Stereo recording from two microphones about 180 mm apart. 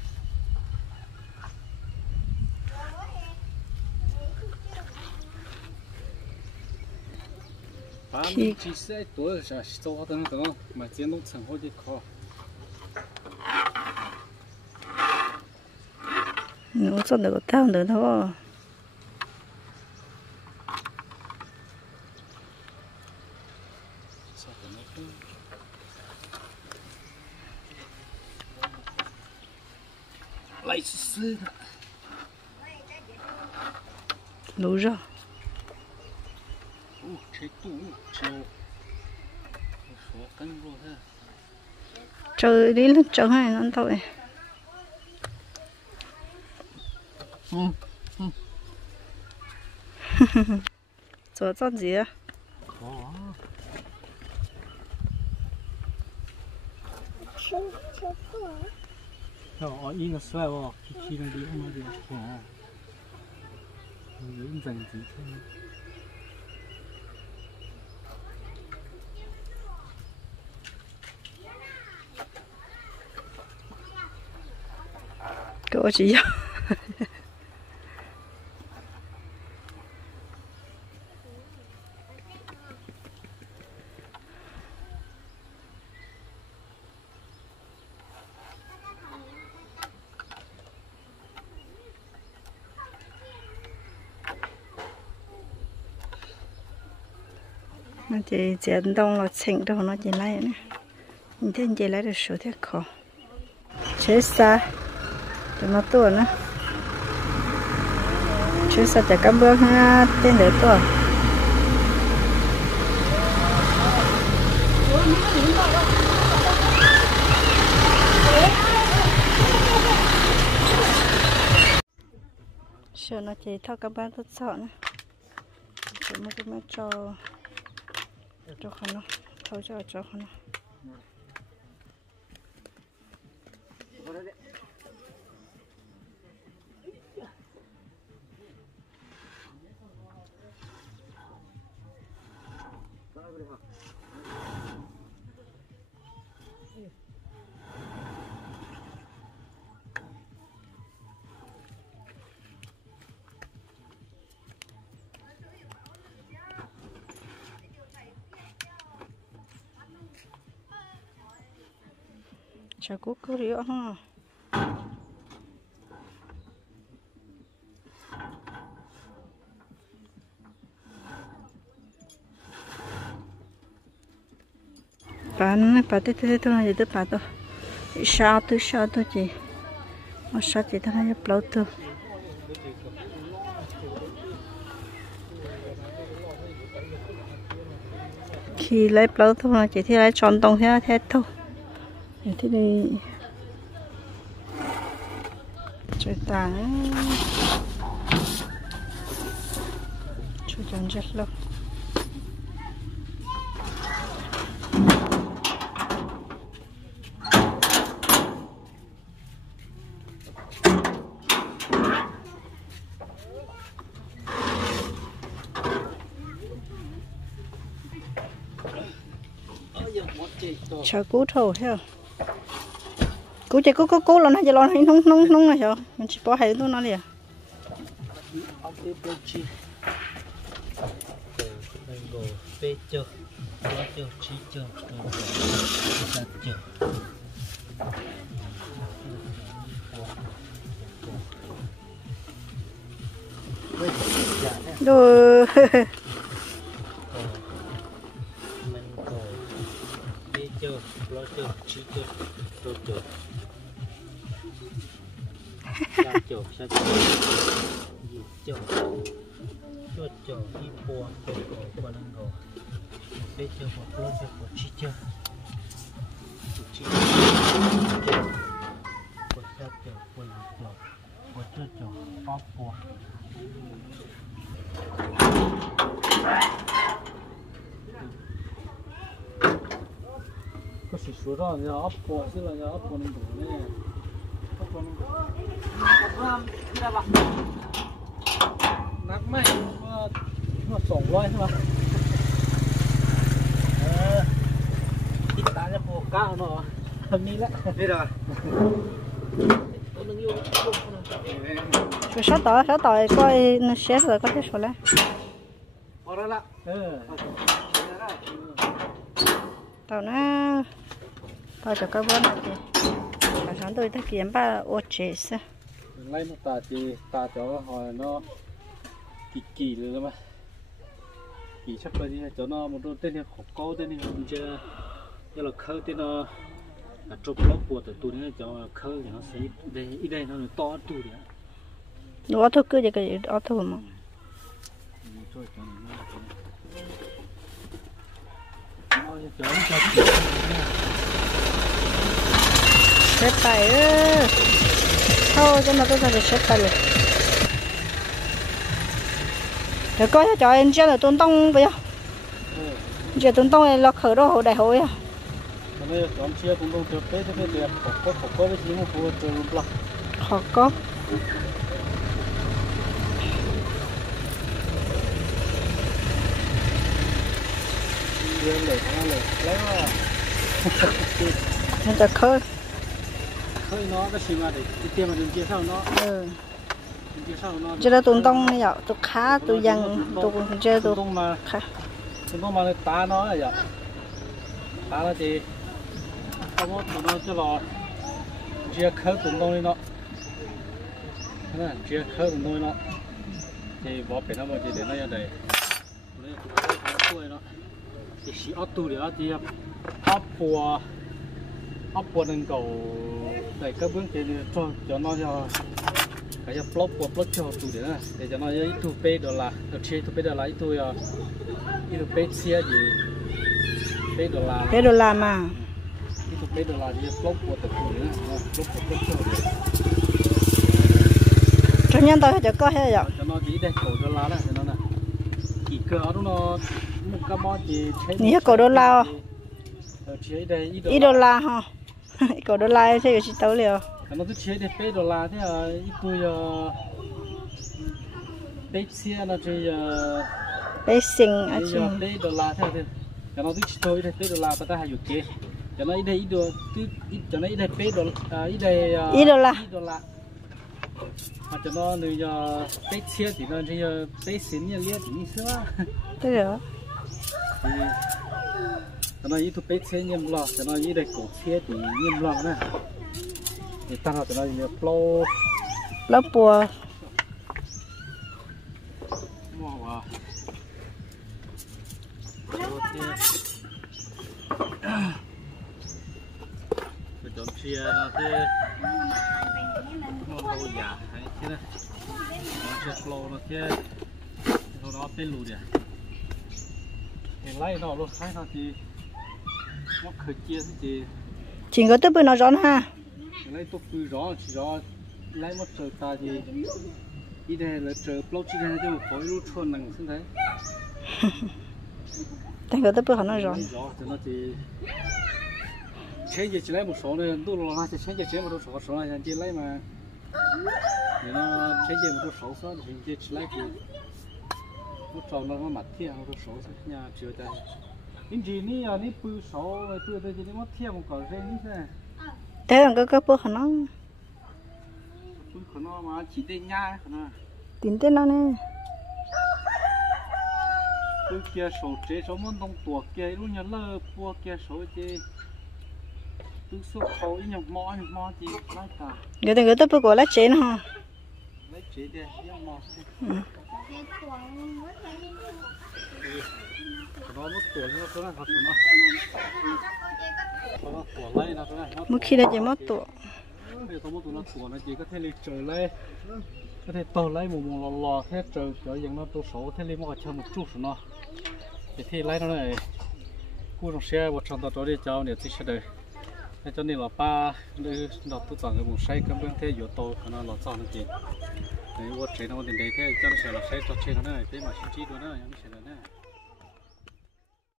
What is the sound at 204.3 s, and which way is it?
Door, 15° left (ahead or behind).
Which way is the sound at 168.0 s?
5° right (ahead or behind).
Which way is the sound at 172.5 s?
5° right (ahead or behind).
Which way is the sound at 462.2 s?
5° right (ahead or behind).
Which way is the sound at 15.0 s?
Centre (ahead or behind).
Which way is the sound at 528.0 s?
25° right (ahead or behind).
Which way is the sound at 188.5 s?
20° right (ahead or behind).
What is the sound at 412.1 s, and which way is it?
Speech, 10° right (ahead or behind).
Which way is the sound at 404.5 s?
10° right (ahead or behind).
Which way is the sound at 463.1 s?
10° right (ahead or behind).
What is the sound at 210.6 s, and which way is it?
Door, 5° right (ahead or behind).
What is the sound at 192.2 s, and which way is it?
Speech, 25° right (ahead or behind).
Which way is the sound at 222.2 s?
60° right (ahead or behind).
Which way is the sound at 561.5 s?
45° right (ahead or behind).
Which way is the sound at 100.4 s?
Centre (ahead or behind).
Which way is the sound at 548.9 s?
55° left (ahead or behind).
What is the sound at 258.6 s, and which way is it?
Speech, 15° left (ahead or behind).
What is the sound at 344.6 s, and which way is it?
Jackhammer, 45° left (ahead or behind).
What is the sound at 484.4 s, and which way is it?
Wild animals, centre (ahead or behind).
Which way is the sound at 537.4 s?
5° right (ahead or behind).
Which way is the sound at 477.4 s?
Centre (ahead or behind).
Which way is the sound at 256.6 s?
15° left (ahead or behind).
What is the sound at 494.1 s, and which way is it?
Speech, 10° right (ahead or behind).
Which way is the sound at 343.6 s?
15° left (ahead or behind).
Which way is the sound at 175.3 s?
Centre (ahead or behind).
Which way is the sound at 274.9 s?
15° left (ahead or behind).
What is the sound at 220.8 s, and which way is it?
Speech, 15° right (ahead or behind).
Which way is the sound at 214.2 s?
5° left (ahead or behind).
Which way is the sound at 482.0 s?
Centre (ahead or behind).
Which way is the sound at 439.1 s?
10° right (ahead or behind).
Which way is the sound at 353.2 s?
Centre (ahead or behind).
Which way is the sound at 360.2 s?
5° left (ahead or behind).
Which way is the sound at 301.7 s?
15° left (ahead or behind).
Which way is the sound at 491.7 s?
10° right (ahead or behind).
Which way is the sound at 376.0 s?
5° right (ahead or behind).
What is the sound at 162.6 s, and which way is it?
Speech, 5° right (ahead or behind).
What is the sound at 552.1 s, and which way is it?
Speech, 5° left (ahead or behind).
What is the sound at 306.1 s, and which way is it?
Speech, centre (ahead or behind).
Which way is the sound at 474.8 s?
5° right (ahead or behind).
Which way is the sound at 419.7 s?
25° left (ahead or behind).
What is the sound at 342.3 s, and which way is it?
Vehicle, 10° left (ahead or behind).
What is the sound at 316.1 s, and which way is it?
Speech, 20° right (ahead or behind).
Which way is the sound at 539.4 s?
5° right (ahead or behind).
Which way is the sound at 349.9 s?
Centre (ahead or behind).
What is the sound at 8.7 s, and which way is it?
Speech, 70° left (ahead or behind).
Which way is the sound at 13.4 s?
Centre (ahead or behind).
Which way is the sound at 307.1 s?
30° left (ahead or behind).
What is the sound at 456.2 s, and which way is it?
Speech, centre (ahead or behind).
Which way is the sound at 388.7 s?
10° right (ahead or behind).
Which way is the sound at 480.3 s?
5° left (ahead or behind).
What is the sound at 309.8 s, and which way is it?
Speech, 5° right (ahead or behind).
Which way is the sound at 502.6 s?
10° right (ahead or behind).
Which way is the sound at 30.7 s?
Centre (ahead or behind).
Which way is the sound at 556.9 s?
10° right (ahead or behind).